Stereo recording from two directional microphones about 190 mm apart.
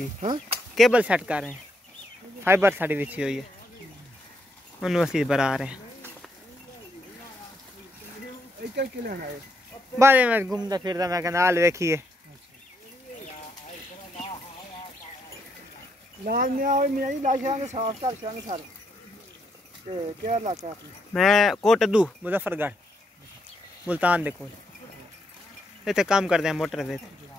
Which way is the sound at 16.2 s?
50° right (ahead or behind).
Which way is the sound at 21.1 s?
Centre (ahead or behind).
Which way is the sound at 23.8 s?
5° right (ahead or behind).